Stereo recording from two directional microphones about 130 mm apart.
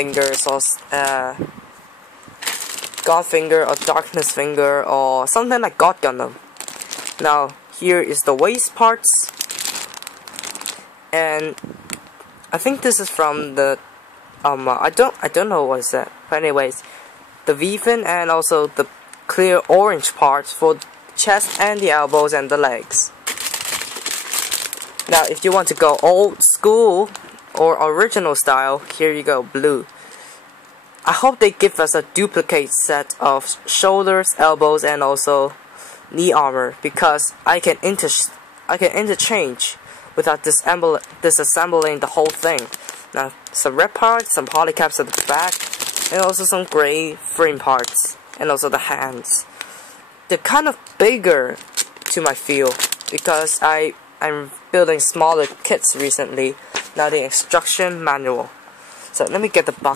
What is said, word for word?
finger sauce, uh, God finger or darkness finger or something like God Gundam. Now here is the waist parts, and I think this is from the um I don't I don't know what is that, but anyways, the V-fin and also the clear orange parts for the chest and the elbows and the legs. Now if you want to go old school or original style, here you go, blue. I hope they give us a duplicate set of shoulders, elbows, and also knee armor, because I can inter I can interchange without disassemble disassembling the whole thing. Now some red parts, some polycaps at the back, and also some gray frame parts, and also the hands. They're kind of bigger to my feel because I I'm building smaller kits recently. Now the instruction manual. So let me get the box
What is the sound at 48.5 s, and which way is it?
Speech, 30° left (ahead or behind).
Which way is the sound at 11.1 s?
20° left (ahead or behind).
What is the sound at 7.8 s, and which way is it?
Speech, 20° left (ahead or behind).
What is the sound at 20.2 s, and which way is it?
A woman's voice, 20° left (ahead or behind).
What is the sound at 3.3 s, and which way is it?
Speech, 15° left (ahead or behind).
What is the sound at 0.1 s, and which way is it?
Speech, 30° left (ahead or behind).